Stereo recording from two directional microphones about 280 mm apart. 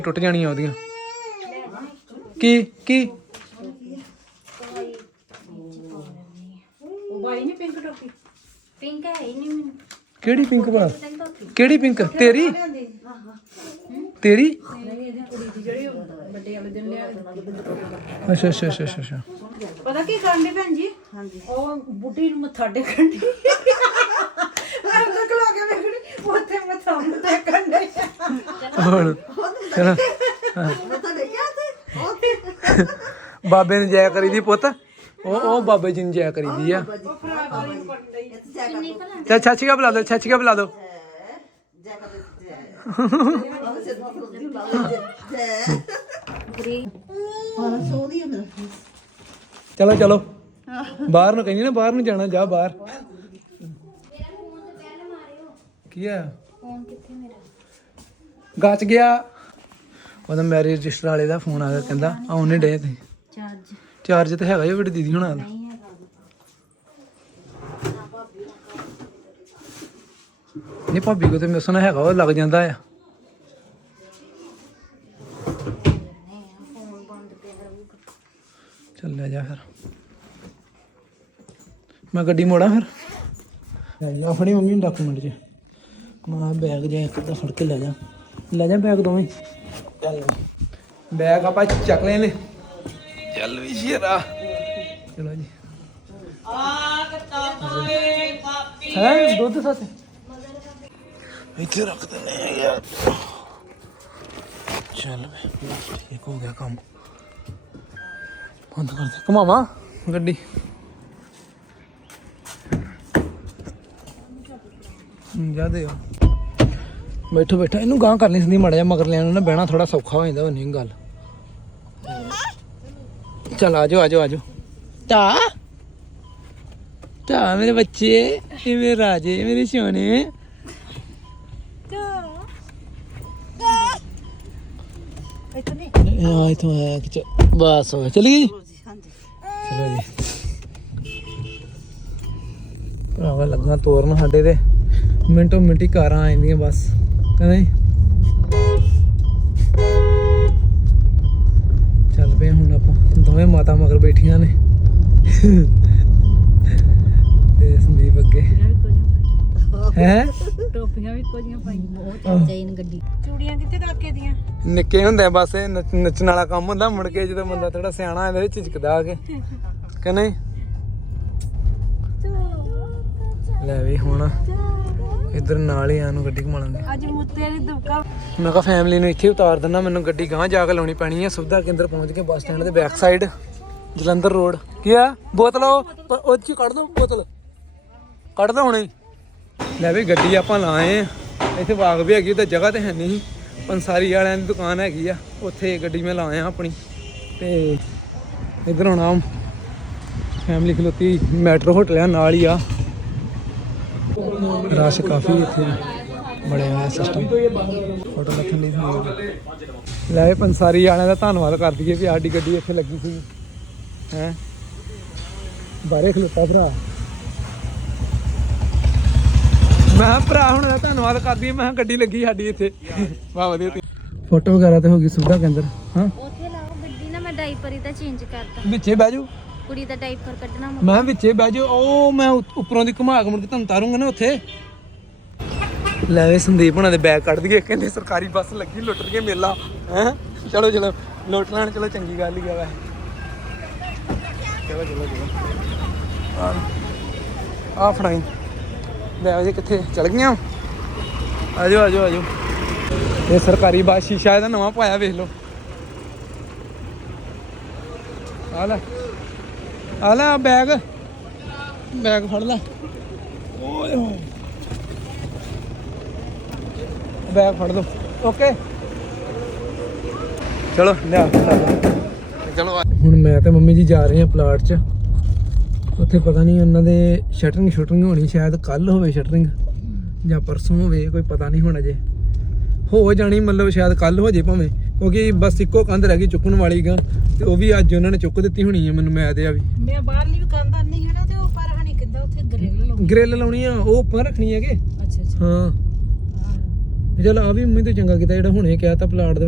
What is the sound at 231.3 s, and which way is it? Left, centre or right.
Speech, centre.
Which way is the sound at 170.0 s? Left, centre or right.
Centre.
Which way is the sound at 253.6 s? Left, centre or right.
Centre.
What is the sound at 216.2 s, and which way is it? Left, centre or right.
Speech, right.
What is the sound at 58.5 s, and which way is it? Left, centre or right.
A man's voice, centre.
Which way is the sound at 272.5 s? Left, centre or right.
Centre.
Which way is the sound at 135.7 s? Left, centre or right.
Centre.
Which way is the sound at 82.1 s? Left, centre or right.
Centre.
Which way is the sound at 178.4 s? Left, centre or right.
Centre.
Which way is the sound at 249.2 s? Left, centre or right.
Centre.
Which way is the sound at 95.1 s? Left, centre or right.
Centre.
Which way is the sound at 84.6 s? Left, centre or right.
Left.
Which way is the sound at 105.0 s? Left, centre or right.
Centre.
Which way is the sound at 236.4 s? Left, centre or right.
Centre.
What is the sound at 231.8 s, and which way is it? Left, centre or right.
Speech, left.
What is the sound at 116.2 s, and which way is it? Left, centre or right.
Vehicle, centre.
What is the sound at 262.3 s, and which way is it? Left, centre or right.
A man's voice, left.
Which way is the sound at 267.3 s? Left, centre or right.
Centre.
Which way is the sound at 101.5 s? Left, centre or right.
Right.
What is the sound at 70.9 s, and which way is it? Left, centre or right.
A man's voice, centre.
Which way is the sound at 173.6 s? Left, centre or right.
Centre.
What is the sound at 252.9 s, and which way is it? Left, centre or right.
Vehicle, centre.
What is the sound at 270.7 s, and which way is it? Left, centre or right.
Speech, centre.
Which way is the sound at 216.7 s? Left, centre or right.
Centre.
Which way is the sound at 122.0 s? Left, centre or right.
Centre.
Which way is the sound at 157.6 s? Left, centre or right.
Centre.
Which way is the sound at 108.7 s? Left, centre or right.
Centre.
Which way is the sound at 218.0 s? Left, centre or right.
Centre.